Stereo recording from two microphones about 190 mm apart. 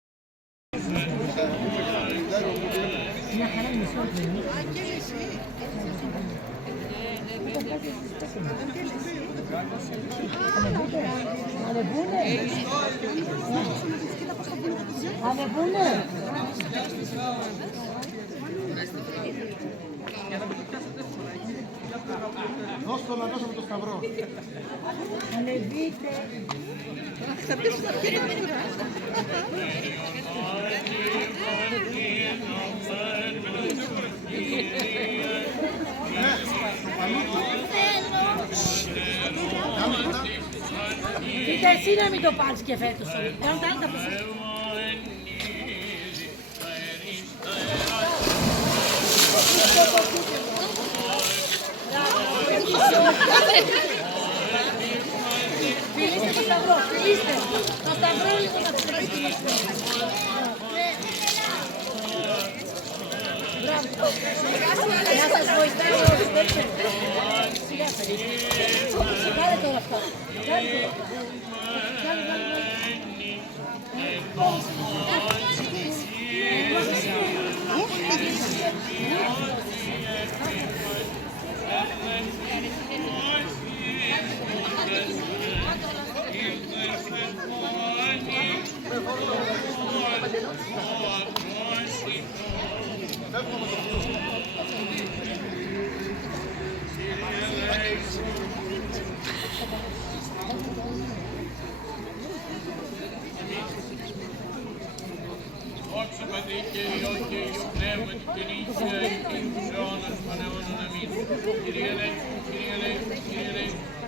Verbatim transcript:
Ale bu ne? Δώσ' το να δώσουμε το σταυρό. Ανεβείτε. Θα πεις να πήρε. Κοίτα εσύ να μην το πάρεις και φέτος. Εάν τα άλλα θα Φιλήστε το σταυρό, φιλήστε. Το σταυρό λίγο να το φιλήστε. Μπράβο. Να σας βοηθάει όλους, τέτοια. Σιγά, κάνε τώρα αυτά. Κάνε τώρα. Κάνε, κάνε, Kyrie eleison, Kyrie eleison, Kyrie eleison.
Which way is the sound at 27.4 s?
40° right (ahead or behind).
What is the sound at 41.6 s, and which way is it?
A woman's voice, 70° left (ahead or behind).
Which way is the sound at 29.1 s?
40° right (ahead or behind).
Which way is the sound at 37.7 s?
75° left (ahead or behind).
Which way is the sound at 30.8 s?
60° left (ahead or behind).